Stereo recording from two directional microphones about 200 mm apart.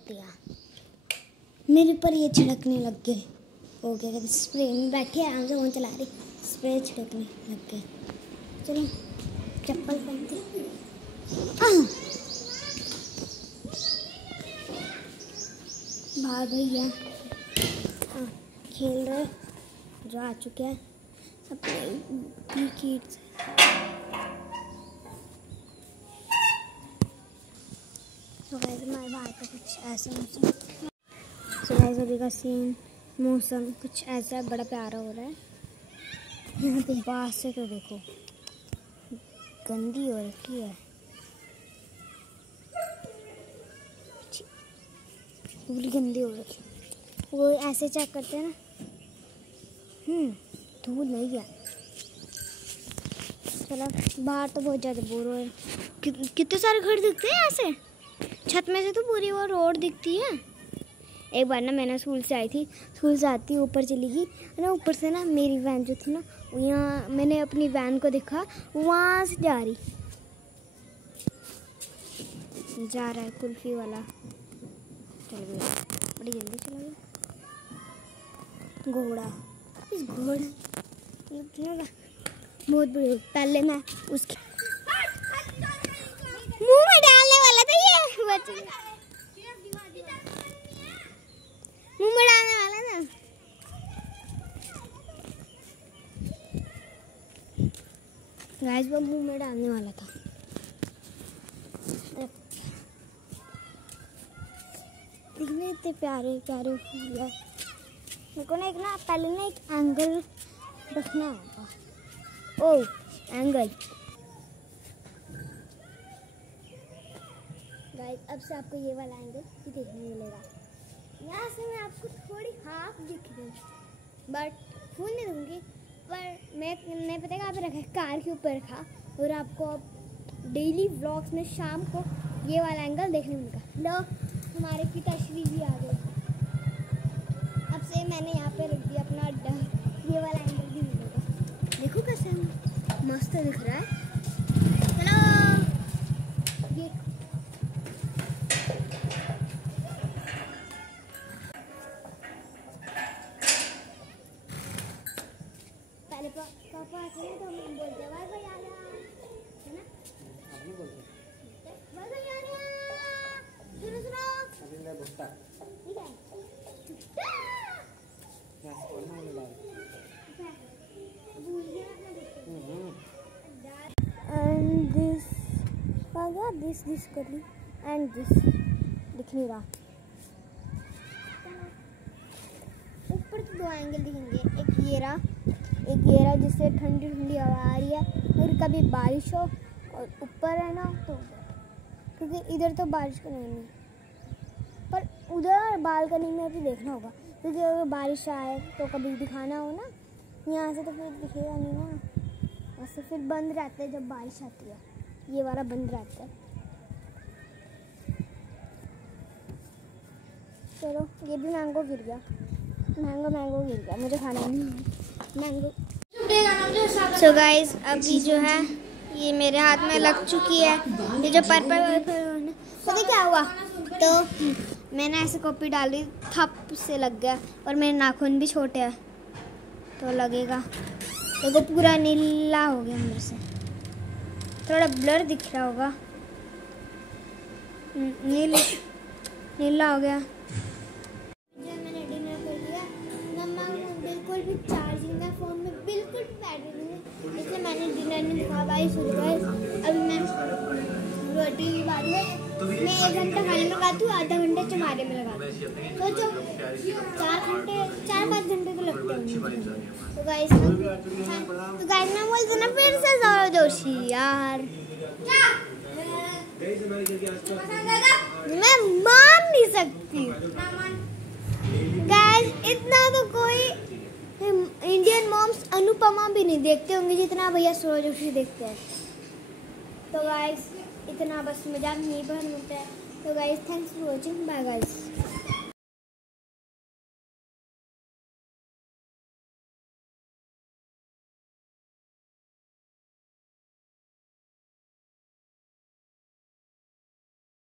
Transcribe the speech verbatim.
दिया। मेरे पर ये छिड़कने लग गए। हो गया स्प्रे में बैठे आराम से फोन चला रही, स्प्रे छिड़कने लग गए। चलो चप्पल पहनते। बाहर भैया खेल रहे जो आ चुके हैं सब किड्स। तो गाइस हमारे बाहर का कुछ ऐसा मौसम। तो गाइस अभी का सीन मौसम कुछ ऐसा बड़ा प्यारा हो रहा है। यहाँ पे बाहर से तो देखो गंदी हो रखी है, पूरी गंदी हो रखी। वो ऐसे चेक करते हैं ना, हम्म धूल नहीं गया। चलो बाहर तो बहुत ज़्यादा बोर हो रहे। कि, कितने सारे घर दिखते हैं यहाँ से, छत में से तो पूरी वो रोड दिखती है। एक बार ना मैंने स्कूल से आई थी, स्कूल से आती ऊपर चली गई ना, ऊपर से ना मेरी वैन जो थी ना यहाँ मैंने अपनी वैन को देखा, वहाँ से जा रही जा रहा है कुल्फी वाला। चल गया बड़ी जल्दी चला गया। घोड़ा, इस घोड़ा बहुत बड़ी, पहले ना उसके मुंह में डालने वाला था, ये बच गया। मुंह में डालने वाला था। गाइस वो मुंह में डालने वाला था। दिखने इतने प्यारे प्यारे फूल है। मेरे को ना एक ना पहले ना एक एंगल रखना होगा। ओ एंगल गाइस अब से आपको ये वाला एंगल भी देखने मिलेगा। यहाँ से मैं आपको थोड़ी हाफ दिख रही हूँ, बट फूल नहीं दूँगी। पर मैंने पता कहाँ पे रखा है, कार के ऊपर रखा। और आपको अब डेली व्लॉग्स में शाम को ये वाला एंगल देखने मिलेगा। लो हमारे पिताश्री भी आ गए। अब से मैंने यहाँ पे रख दिया अपना अड्डा, ये वाला एंगल भी मिलेगा। देखो कैसे मस्त दिख रहा है। चलो ये पहले पापा आते हैं तो हम बोलते हैं वाई भाई आ गया, है ना? आप नहीं बोलते वाई भाई आ गया। सुनो सुनो अभी मैं बोलता ठीक है। क्या बोलना है बात भूल गया ना। हम्म एंड दिस आ गया, दिस दिस कर ली एंड दिस दिख नहीं रहा। ऊपर तो दो एंगल दिखेंगे, एक ये रहा एक ये रहा जिससे ठंडी ठंडी हवा आ रही है। और कभी बारिश हो और ऊपर है ना तो क्योंकि इधर तो बारिश का नहीं है, पर उधर बालकनी में भी देखना होगा। क्योंकि अगर बारिश आए तो कभी दिखाना हो ना, यहाँ से तो फिर दिखेगा नहीं ना। ऐसे फिर बंद रहता है जब बारिश आती है, ये वाला बंद रहता है। चलो ये भी मैंगो गिर गया, मैंगो मैंगो गिर गया, मुझे खाना नहीं मैंगो। सो गाइस अभी जो है ये मेरे हाथ में लग चुकी है, ये जो पर्पल पता क्या हुआ, तो मैंने ऐसे कॉपी डाली, थप से लग गया। और मेरे नाखून भी छोटे हैं तो लगेगा, तो वो पूरा नीला हो गया मेरे से। थोड़ा ब्लर दिख रहा होगा, नील नीला हो गया। मैंने डिनर कर लिया, मम्मा बिल्कुल भी चार्जिंग ना, फोन में बिल्कुल भी बैटरी नहीं, इसलिए मैंने डिनर नहीं दिखा पाई। शुरू कर अभी मैं रोटी की बात है, मैं एक घंटा खाने में लगाती हूँ, आधा घंटा चमारे में लगाती हूँ, तो जो चार घंटे चार पाँच घंटे तो लगते हैं। तो गाइस तो गाइस मैं बोलते ना फिर से ज़ोर जोशी यार, मैं मान नहीं सकती गाइस। इतना तो कोई इंडियन मॉम्स अनुपमा भी नहीं देखते होंगे जितना भैया ज़ोर जोशी देखते हैं। तो गाइस इतना बस मजाक यहीं पर मिलता है। तो guys thanks for watching, bye guys.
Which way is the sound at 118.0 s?
20° right (ahead or behind).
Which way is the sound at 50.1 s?
5° left (ahead or behind).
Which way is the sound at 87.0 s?
20° left (ahead or behind).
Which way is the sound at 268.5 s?
20° left (ahead or behind).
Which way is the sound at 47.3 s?
25° left (ahead or behind).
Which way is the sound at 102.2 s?
25° right (ahead or behind).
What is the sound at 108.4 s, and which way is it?
A child's voice, 15° right (ahead or behind).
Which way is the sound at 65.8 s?
15° right (ahead or behind).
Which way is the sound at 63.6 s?
30° right (ahead or behind).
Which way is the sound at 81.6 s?
35° left (ahead or behind).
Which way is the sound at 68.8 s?
15° right (ahead or behind).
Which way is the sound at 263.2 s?
Centre (ahead or behind).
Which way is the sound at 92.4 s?
50° left (ahead or behind).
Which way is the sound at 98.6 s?
60° left (ahead or behind).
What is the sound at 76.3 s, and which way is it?
A child's voice, centre (ahead or behind).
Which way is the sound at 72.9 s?
Centre (ahead or behind).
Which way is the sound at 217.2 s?
5° right (ahead or behind).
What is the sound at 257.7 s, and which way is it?
Speech, 5° left (ahead or behind).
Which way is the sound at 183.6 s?
10° right (ahead or behind).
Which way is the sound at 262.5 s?
15° left (ahead or behind).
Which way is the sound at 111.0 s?
15° right (ahead or behind).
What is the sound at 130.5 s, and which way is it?
A woman's voice, 5° left (ahead or behind).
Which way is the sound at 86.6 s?
10° left (ahead or behind).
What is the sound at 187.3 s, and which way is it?
A child's voice, centre (ahead or behind).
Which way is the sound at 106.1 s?
20° right (ahead or behind).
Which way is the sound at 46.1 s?
5° left (ahead or behind).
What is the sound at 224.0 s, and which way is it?
A child's voice, 30° left (ahead or behind).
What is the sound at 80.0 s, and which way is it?
Speech, 10° left (ahead or behind).